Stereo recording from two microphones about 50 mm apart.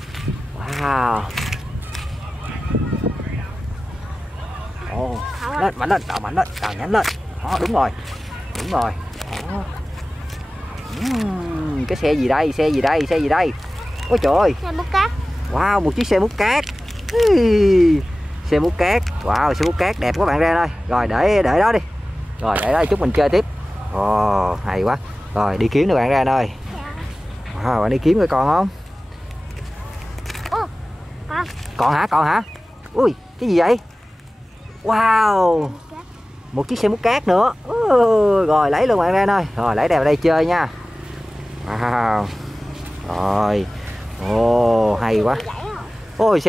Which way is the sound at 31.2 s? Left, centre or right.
Centre.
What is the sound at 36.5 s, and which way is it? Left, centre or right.
Speech, centre.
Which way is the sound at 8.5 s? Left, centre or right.
Centre.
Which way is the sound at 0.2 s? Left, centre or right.
Centre.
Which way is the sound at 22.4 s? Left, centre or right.
Right.